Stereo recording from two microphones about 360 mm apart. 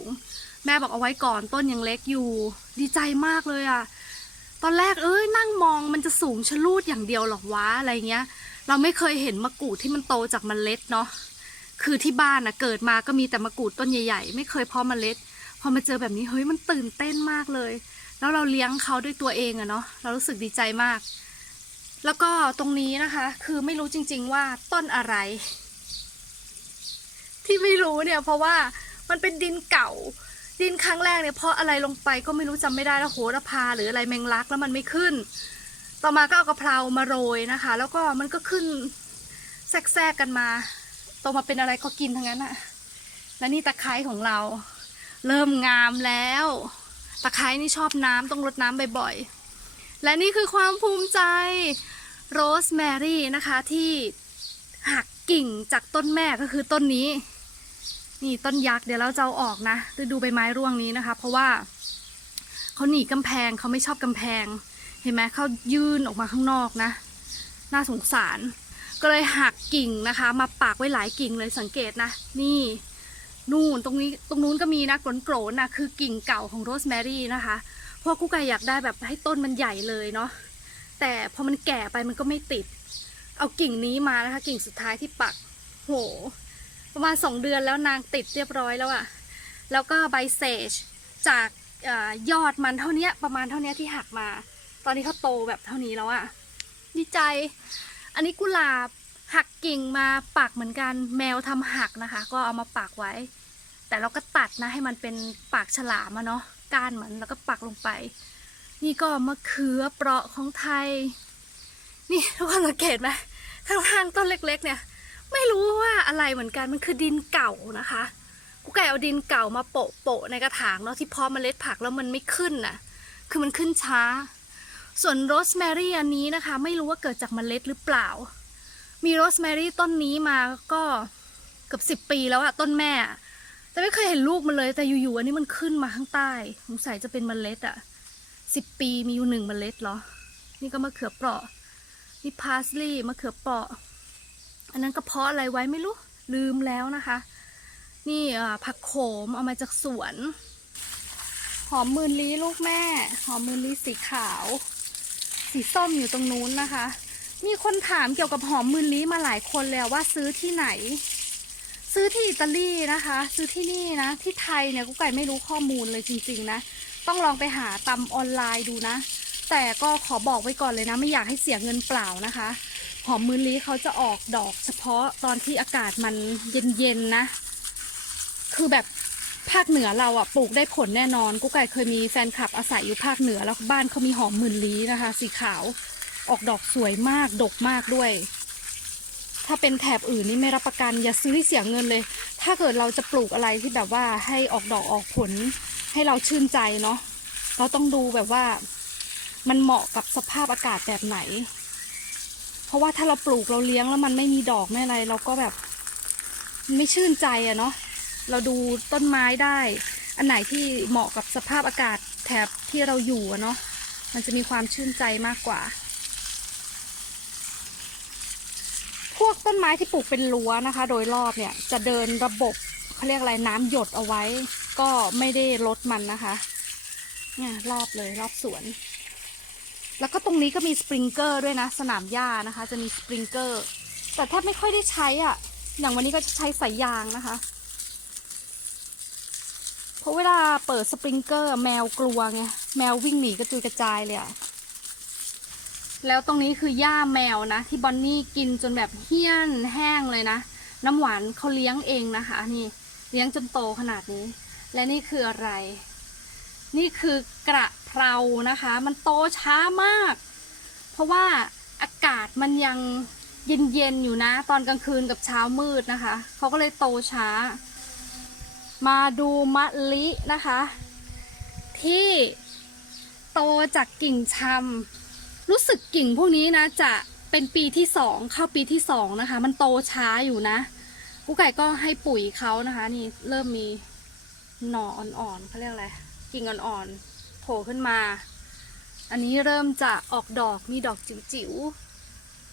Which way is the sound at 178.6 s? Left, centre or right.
Left.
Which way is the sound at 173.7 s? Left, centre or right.
Left.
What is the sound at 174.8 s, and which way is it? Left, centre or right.
Speech, left.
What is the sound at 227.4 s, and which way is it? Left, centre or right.
Speech, centre.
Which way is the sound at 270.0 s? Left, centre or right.
Centre.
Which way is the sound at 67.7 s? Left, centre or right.
Centre.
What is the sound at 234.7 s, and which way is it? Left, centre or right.
Speech, centre.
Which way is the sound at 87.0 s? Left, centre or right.
Centre.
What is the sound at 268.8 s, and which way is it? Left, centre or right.
Speech, centre.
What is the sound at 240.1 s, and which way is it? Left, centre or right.
Speech, centre.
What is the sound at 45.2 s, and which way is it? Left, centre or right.
Speech, centre.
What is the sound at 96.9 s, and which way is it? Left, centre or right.
A child's voice, centre.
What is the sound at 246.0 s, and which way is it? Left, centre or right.
Speech, centre.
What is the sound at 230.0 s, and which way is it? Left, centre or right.
Speech, centre.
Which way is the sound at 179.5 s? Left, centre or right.
Left.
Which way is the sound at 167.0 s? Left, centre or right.
Centre.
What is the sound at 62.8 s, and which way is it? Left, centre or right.
Speech, centre.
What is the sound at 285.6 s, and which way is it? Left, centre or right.
Speech, centre.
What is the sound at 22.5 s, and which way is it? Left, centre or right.
Speech, centre.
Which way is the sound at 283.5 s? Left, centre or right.
Left.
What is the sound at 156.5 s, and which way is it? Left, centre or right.
Speech, centre.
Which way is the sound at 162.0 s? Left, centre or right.
Centre.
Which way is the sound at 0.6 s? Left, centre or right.
Centre.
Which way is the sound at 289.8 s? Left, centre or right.
Left.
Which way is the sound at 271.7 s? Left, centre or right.
Centre.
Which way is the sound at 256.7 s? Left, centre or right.
Centre.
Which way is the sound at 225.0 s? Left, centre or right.
Centre.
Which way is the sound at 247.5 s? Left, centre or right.
Centre.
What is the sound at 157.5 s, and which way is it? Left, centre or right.
Speech, centre.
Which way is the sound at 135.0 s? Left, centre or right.
Centre.